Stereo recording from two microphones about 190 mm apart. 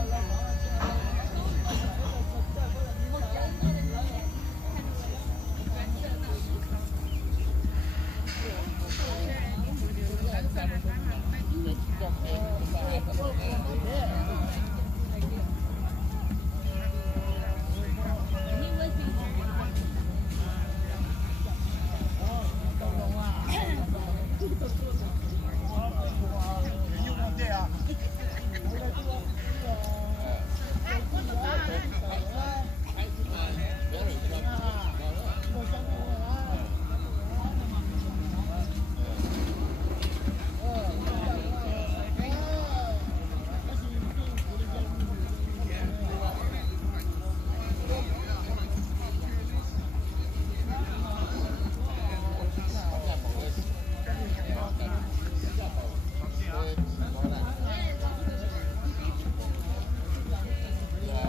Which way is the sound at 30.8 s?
55° right (ahead or behind).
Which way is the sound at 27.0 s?
15° right (ahead or behind).